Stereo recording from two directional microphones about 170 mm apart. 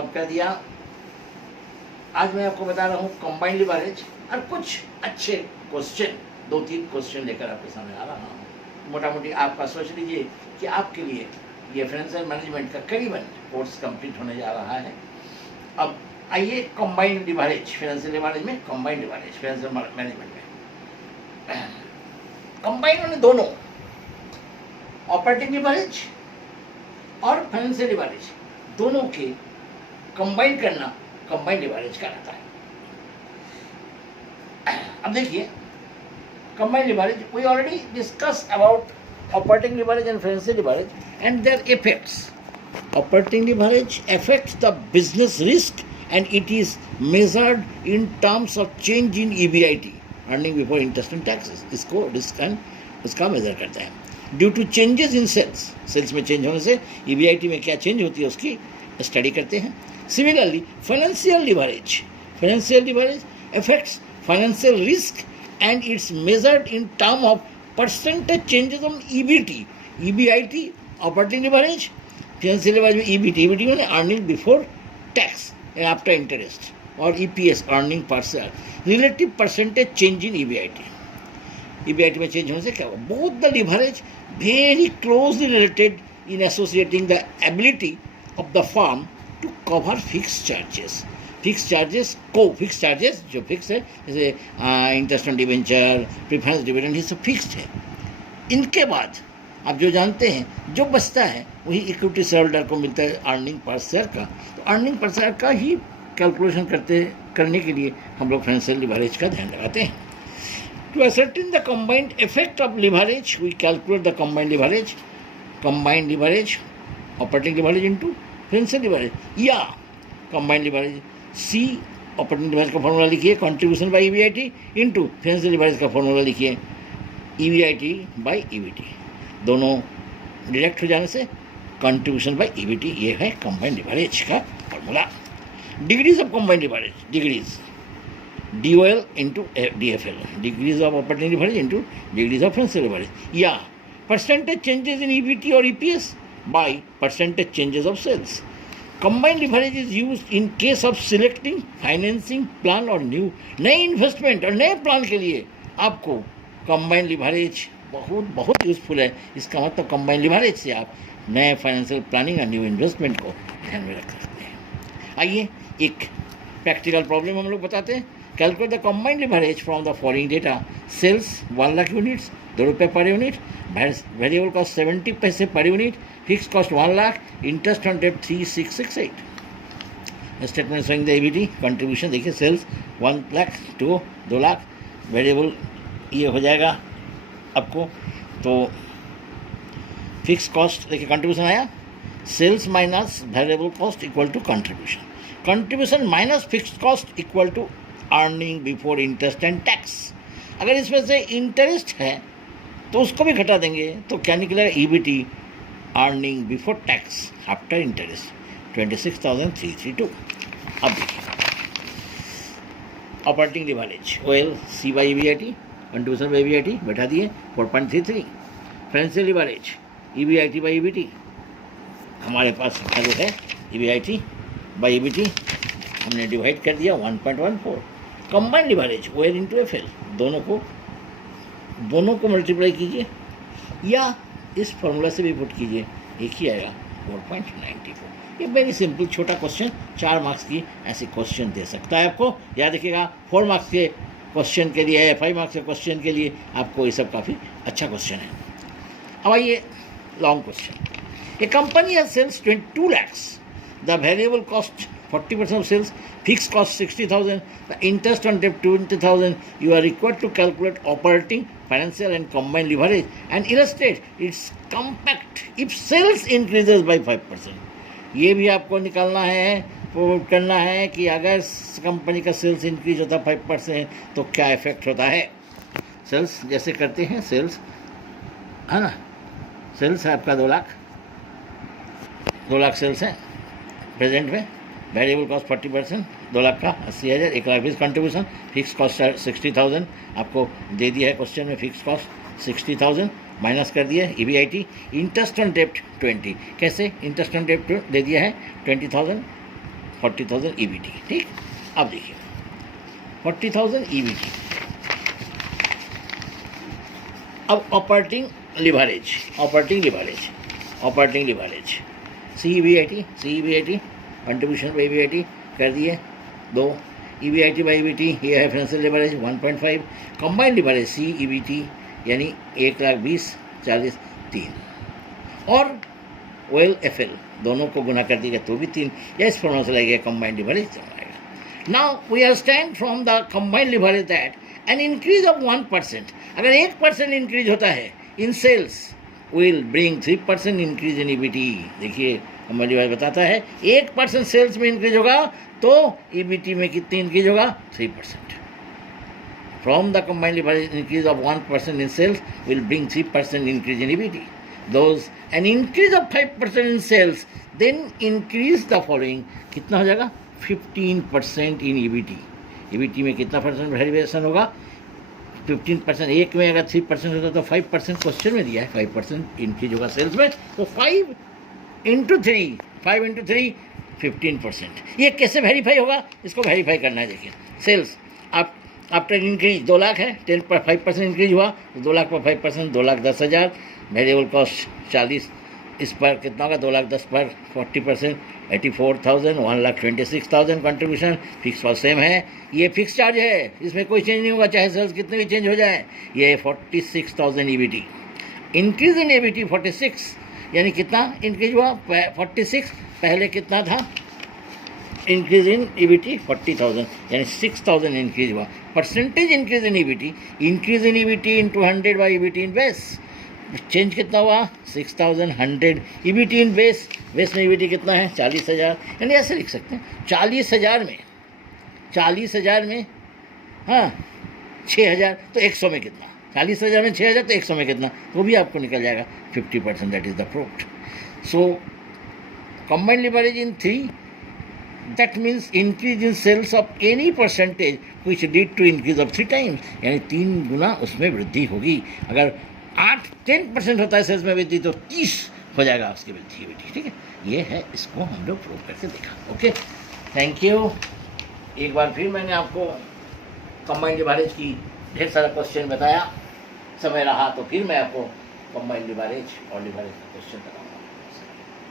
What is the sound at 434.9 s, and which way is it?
Speech, 65° right (ahead or behind).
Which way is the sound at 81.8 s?
50° right (ahead or behind).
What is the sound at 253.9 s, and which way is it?
Speech, 50° right (ahead or behind).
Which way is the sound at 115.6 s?
50° right (ahead or behind).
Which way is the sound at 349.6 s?
65° right (ahead or behind).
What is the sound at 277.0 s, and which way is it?
Speech, 60° right (ahead or behind).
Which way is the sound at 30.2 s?
5° right (ahead or behind).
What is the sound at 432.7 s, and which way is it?
A man's voice, 60° right (ahead or behind).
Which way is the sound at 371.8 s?
60° right (ahead or behind).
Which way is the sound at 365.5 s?
65° right (ahead or behind).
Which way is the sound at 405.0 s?
45° right (ahead or behind).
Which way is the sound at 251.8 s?
55° right (ahead or behind).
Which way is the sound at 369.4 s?
60° right (ahead or behind).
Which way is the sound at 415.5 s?
60° right (ahead or behind).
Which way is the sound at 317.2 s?
55° right (ahead or behind).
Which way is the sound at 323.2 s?
60° right (ahead or behind).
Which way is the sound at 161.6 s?
50° right (ahead or behind).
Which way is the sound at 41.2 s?
60° right (ahead or behind).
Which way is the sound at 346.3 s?
65° right (ahead or behind).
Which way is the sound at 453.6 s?
15° right (ahead or behind).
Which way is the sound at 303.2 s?
50° right (ahead or behind).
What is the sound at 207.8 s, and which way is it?
Speech, 50° right (ahead or behind).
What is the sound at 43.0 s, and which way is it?
Speech, 55° right (ahead or behind).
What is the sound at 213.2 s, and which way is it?
Speech, 50° right (ahead or behind).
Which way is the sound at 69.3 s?
50° right (ahead or behind).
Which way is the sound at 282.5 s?
65° right (ahead or behind).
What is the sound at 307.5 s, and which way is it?
A man's voice, 45° right (ahead or behind).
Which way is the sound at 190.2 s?
50° right (ahead or behind).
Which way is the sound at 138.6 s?
50° right (ahead or behind).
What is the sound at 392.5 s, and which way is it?
Speech, 60° right (ahead or behind).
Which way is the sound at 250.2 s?
55° right (ahead or behind).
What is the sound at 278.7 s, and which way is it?
Vehicle, 60° right (ahead or behind).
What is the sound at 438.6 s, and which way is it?
A man's voice, 70° right (ahead or behind).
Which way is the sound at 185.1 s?
50° right (ahead or behind).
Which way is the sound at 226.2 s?
45° right (ahead or behind).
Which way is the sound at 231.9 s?
45° right (ahead or behind).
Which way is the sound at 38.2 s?
Centre (ahead or behind).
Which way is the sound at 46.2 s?
45° right (ahead or behind).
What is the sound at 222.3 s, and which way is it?
Speech, 45° right (ahead or behind).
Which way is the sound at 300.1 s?
60° right (ahead or behind).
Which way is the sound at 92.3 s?
50° right (ahead or behind).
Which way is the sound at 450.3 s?
30° right (ahead or behind).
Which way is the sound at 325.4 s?
60° right (ahead or behind).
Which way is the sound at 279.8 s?
60° right (ahead or behind).